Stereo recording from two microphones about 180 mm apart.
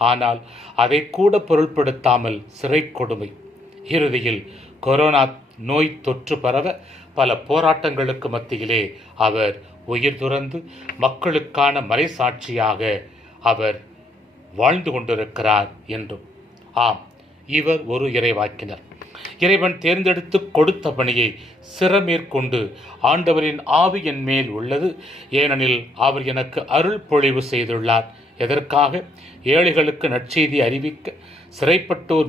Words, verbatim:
ஆனால் அதை கூட பொருட்படுத்தாமல் சிறை கொடுமை. இறுதியில் கொரோனா நோய் தொற்று பரவ பல போராட்டங்களுக்கு மத்தியிலே அவர் உயிர் துறந்து மக்களுக்கான மறைசாட்சியாக அவர் வாழ்ந்து கொண்டிருக்கிறார் என்றும். ஆம், இவர் ஒரு இறைவாக்கினர். இறைவன் தேர்ந்தெடுத்து கொடுத்த பணியை சிறமேற்கொண்டு ஆண்டவரின் ஆவி என் மேல் உள்ளது, ஏனெனில் அவர் எனக்கு அருள் பொழிவு செய்துள்ளார். எதற்காக? ஏழைகளுக்கு நற்செய்தி அறிவிக்க, சிறைப்பட்டோர்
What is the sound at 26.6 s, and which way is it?
A man's voice, 35° right (ahead or behind).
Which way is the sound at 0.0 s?
30° right (ahead or behind).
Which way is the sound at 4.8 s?
35° right (ahead or behind).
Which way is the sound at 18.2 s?
Centre (ahead or behind).